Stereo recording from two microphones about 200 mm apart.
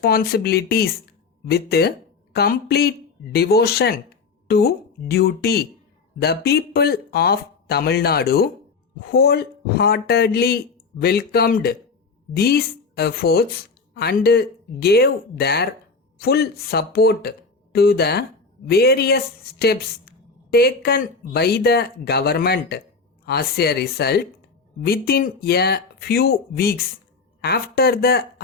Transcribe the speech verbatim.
responsibilities with complete devotion to duty. The people of Tamil Nadu wholeheartedly welcomed these efforts and gave their full support to the various steps taken by the government. As a result, within a few weeks after the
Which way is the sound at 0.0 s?
50° left (ahead or behind).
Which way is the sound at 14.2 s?
50° left (ahead or behind).